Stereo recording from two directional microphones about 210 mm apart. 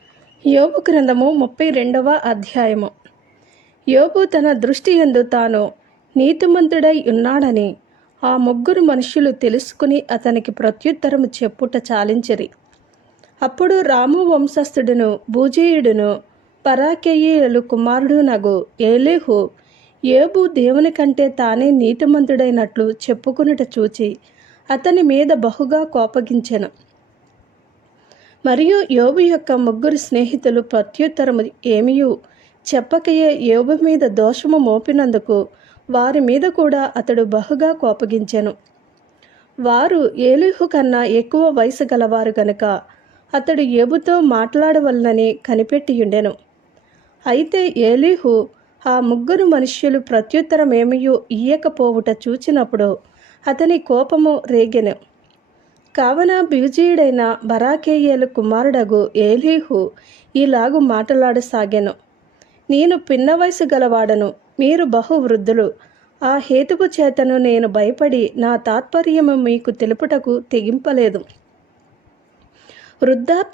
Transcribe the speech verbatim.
యోబు గ్రంథము ముప్పై రెండవ అధ్యాయము. యోబు తన దృష్టి యందు తాను నీతిమంతుడై ఉన్నాడని ఆ ముగ్గురు మనుష్యులు తెలుసుకుని అతనికి ప్రత్యుత్తరము చెప్పుట చాలించిరి. అప్పుడు రాము వంశస్థుడును బూజేయుడును పరాకెయీయులు కుమారుడు నగు ఏలీహు యోబు దేవుని కంటే తానే నీతిమంతుడైనట్లు చెప్పుకునుట చూచి అతని మీద బహుగా కోపగించెను. మరియు యోబు యొక్క ముగ్గురు స్నేహితులు ప్రత్యుత్తరము ఏమియూ చెప్పకయే యోబు మీద దోషము మోపినందుకు వారి మీద కూడా అతడు బహుగా కోపగించెను. వారు ఏలీహు కన్నా ఎక్కువ వయసు గలవారు గనుక అతడు యోబుతో మాట్లాడవలనని కనిపెట్టియుండెను. అయితే ఏలీహు ఆ ముగ్గురు మనుష్యులు ప్రత్యుత్తరమేమియూ ఇయ్యకపోవుట చూచినప్పుడు అతని కోపము రేగెను. కావున బూజీయుడైన బరాకేయేలు కుమారుడగు ఏలీహు ఈలాగు మాట్లాడసాగెను. నేను పిన్న వయసు గలవాడను, మీరు బహు వృద్ధులు. ఆ హేతువు చేతను నేను భయపడి నా తాత్పర్యము మీకు తెలుపుటకు తెగింపలేదు. వృద్ధా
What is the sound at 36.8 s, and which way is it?
A woman's voice, 25° right (ahead or behind).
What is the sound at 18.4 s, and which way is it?
A woman's voice, 30° right (ahead or behind).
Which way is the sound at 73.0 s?
30° right (ahead or behind).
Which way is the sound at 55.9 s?
25° right (ahead or behind).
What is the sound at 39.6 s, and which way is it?
A woman's voice, 30° right (ahead or behind).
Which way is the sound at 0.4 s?
25° right (ahead or behind).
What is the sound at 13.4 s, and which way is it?
Speech, 30° right (ahead or behind).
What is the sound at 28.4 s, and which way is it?
A woman's voice, 30° right (ahead or behind).